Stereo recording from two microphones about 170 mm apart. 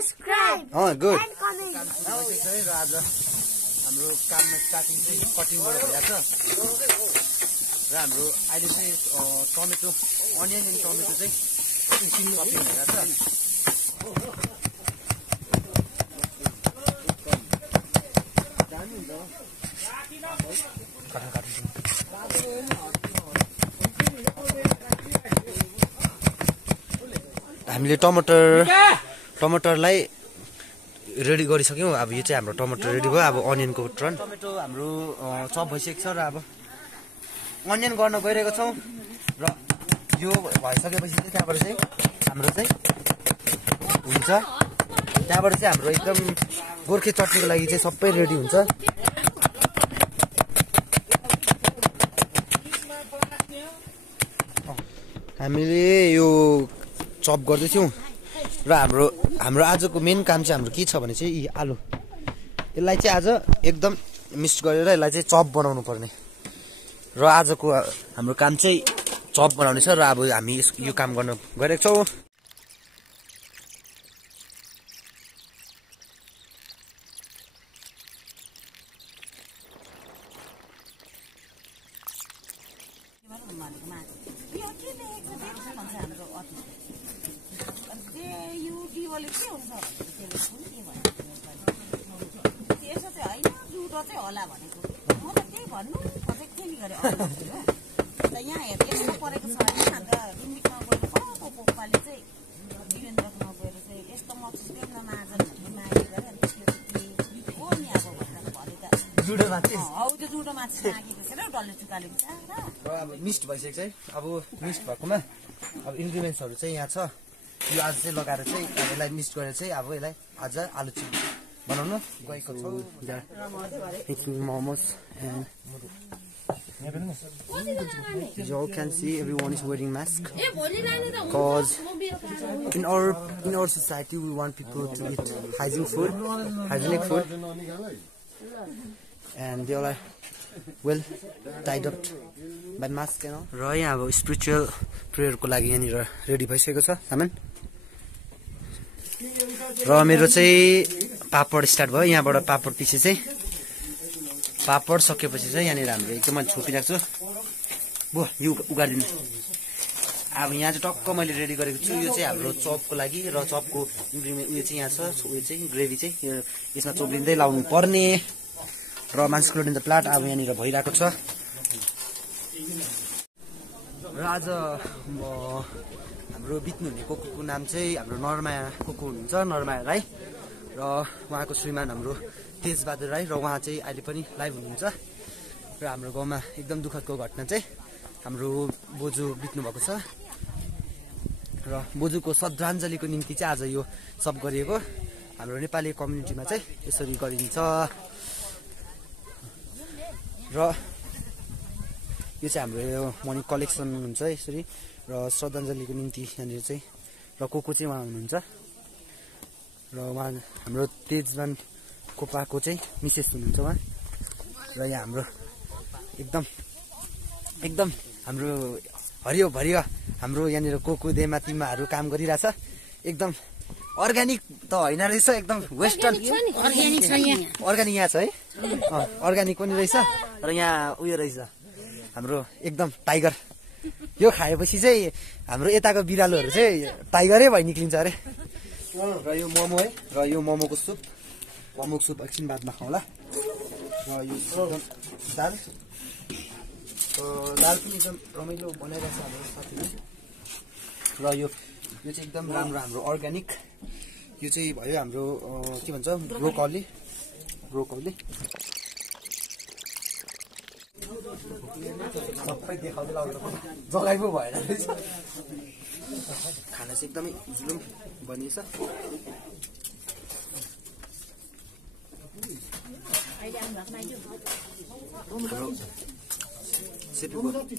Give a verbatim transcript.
subscribe. Oh, good. And comment. आज हाम्रो काममा स्टार्टिङ चाहिँ कटिङबाट भइरहेको छ र हाम्रो अहिले चाहिँ टमेटो अनियन एन्ड टमेटो चाहिँ कटिङ भइरहेको छ। हामीले टमाटर टमाटरलाई रेडी गरिसक्यौं। अब यो चाहिँ हाम्रो टमाटर रेडी भयो। अब अनियनको टर्न। टमेटो हाम्रो चप भइसकेको छ र अब अनियन गर्न गइरहेको छौं र यो भइसकेपछि चाहिँ त्यहाँबाट चाहिँ हाम्रो चाहिँ हुन्छ। त्यहाँबाट चाहिँ हाम्रो एकदम गोर्खे चटनीको लागि चाहिँ सबै रेडी हुन्छ। हामीले यो चप गर्दैथ्यौं र हाम्रो हाम्रो आजको मेन काम चाहिँ हाम्रो के छ भने चाहिँ यी आलु यसलाई चाहिँ आज एकदम मिक्स गरेर यसलाई चाहिँ चप बनाउनु पर्ने र आजको हाम्रो काम चाहिँ चप बनाउने छ र अब हामी यो काम गर्न गइरहेको छौं। होला भनेको म त त्यही भन्नु खोजेको थिएँ नि गरे त यहाँ हेर यस्तो परेको छ हैन अन्त लिमिटमा गएर पको पोपाले चाहिँ वीरेन्द्रकोमा गएर चाहिँ यस्तो मक्सिदैन नमाजन भन्ने मागे गरे अनि त्यो हो नि अब भनेर भने त जुडो माथि हौ त्यो जुडो माथि लागेको छ र डल्ले चुकाले बिचारा र अब मिक्स भइसक्यो चाहिँ अब मिक्स भएकोमा अब इन्ग्रेडियन्ट्सहरु चाहिँ यहाँ छ। यो आज चाहिँ लगाएर चाहिँ यसलाई मिक्स गरेर चाहिँ अब यसलाई आज आलु चिप्स बनाउनु गएको छौ। Making momos and as you all can see, everyone is wearing mask because in our in our society we want people to eat hygienic food, hygienic food, and they all are well tied up by mask and all. र यहाँ अब spiritual prayer को लागि यहाँनिर ready भइसकेको छ सामान र मेरो चाहिँ पापड स्टार्ट भयो। यहाँबाट पापड पछि चाहिँ पापड सकेपछि चाहिँ यहाँनिर हाम्रो एकदम मैले छोपिरहेको छु। बो यो उगाडिदिनु। अब यहाँ चाहिँ टक्क मैले रेडी गरेको छु। यो चाहिँ हाम्रो चपको लागि र चपको इन्ग्रेडियन्ट उयो चाहिँ यहाँ छ। उयो चाहिँ ग्रेभी चाहिँ यो यसमा चोप्लिँदै लाउनु पर्ने र मान्छेको द प्लाट अब यहाँनिर भइरहेको छ। र आज हाम्रो बित्नु हुने कोकोको नाम चाहिँ हाम्रो नरमाया कोको हुनुहुन्छ, नरमाया राई र उहाँको श्रीमान हाम्रो तेजबहादुर राई र उहाँ चाहिँ अहिले पनि लाइभ हुनुहुन्छ। र हाम्रो गाउँमा एकदम दुःखदको घटना चाहिँ हाम्रो बोजू बित्नु भएको छ र बोजूको श्रद्धाञ्जलीको निम्ति चाहिँ आज यो सब गरिएको हाम्रो नेपाली कम्युनिटीमा चाहिँ यसरी गरिन्छ। र यो चाहिँ हाम्रो यो मनी कलेक्सन हुन्छ यसरी र श्रद्धाञ्जलीको निम्ति यहाँनिर चाहिँ र कोको चाहिँ उहाँ हुनुहुन्छ र उहाँ हाम्रो तेजमान कोपाको चाहिँ मिसेस हुनुहुन्छ उहाँ र यहाँ हाम्रो एकदम एकदम हाम्रो हरियो भरियो हाम्रो यहाँनिर कोको देमा तिमाहरू काम गरिरहेछ। एकदम अर्ग्यानिक त होइन रहेछ, एकदम वेस्टर्न अर्ग्यानिक यहाँ छ है, अर्ग्यानिक पनि रहेछ र यहाँ उयो रहेछ हाम्रो एकदम टाइगर। यो खाएपछि चाहिँ हाम्रो यताको बिरालोहरू चाहिँ टाइगरै भइ निक्लिन्छ अरे। र यो मोमो है र यो मोमोको सुप, मोमोको सुप एकछिन बादमा खाउँला। र यो दाल दाल पनि एकदम रमाइलो बनाइरहेको छ हाम्रो साथीले। र यो यो चाहिँ एकदम राम्रो हाम्रो अर्ग्यानिक। यो चाहिँ भयो हाम्रो के भन्छ ब्रोकली ब्रोकली सबै देखाउँदै लाउँदा जगाइ पो भएन रहेछ। खाना चाहिँ एकदमै जुलुम बनिएछ।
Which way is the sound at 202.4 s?
Centre (ahead or behind).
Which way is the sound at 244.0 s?
40° right (ahead or behind).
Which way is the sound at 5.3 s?
Centre (ahead or behind).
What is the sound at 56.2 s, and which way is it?
Speech, 45° left (ahead or behind).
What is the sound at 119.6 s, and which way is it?
Speech, 20° right (ahead or behind).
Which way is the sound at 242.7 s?
30° right (ahead or behind).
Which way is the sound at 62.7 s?
5° left (ahead or behind).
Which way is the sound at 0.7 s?
Centre (ahead or behind).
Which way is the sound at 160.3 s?
10° right (ahead or behind).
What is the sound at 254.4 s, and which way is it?
Speech, 65° right (ahead or behind).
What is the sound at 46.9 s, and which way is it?
Speech, centre (ahead or behind).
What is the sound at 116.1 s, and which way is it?
Speech, 35° right (ahead or behind).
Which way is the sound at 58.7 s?
10° left (ahead or behind).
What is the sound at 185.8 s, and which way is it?
Speech, centre (ahead or behind).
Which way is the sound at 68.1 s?
30° right (ahead or behind).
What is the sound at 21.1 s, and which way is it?
Speech, 25° right (ahead or behind).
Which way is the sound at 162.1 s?
Centre (ahead or behind).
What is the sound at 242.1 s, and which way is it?
Speech, 70° right (ahead or behind).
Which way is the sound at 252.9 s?
35° right (ahead or behind).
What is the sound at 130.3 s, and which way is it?
A woman's voice, 90° left.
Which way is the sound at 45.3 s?
15° right (ahead or behind).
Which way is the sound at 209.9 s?
10° right (ahead or behind).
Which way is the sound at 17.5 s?
Centre (ahead or behind).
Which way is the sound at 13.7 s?
20° right (ahead or behind).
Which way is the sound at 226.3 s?
55° right (ahead or behind).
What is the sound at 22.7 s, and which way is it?
Speech, 5° right (ahead or behind).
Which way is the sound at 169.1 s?
15° right (ahead or behind).